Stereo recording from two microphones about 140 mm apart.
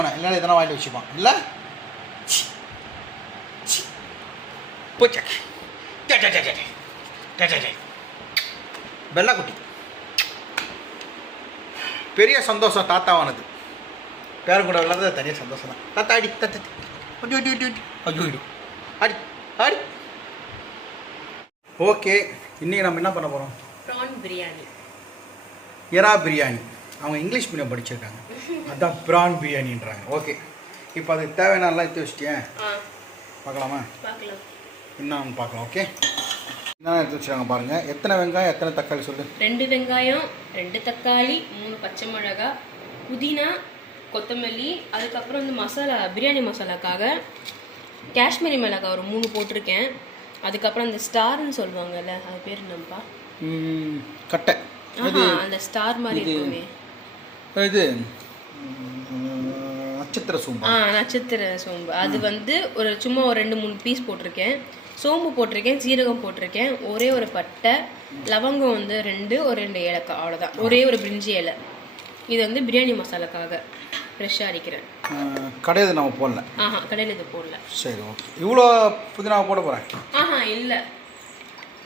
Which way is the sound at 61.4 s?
55° left (ahead or behind).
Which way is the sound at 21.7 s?
10° left (ahead or behind).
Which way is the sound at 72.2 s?
80° left.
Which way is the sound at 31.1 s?
5° left (ahead or behind).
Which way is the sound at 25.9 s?
10° left (ahead or behind).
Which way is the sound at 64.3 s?
70° left (ahead or behind).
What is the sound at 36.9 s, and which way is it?
Speech, 25° right (ahead or behind).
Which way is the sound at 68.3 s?
60° left (ahead or behind).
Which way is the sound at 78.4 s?
Centre (ahead or behind).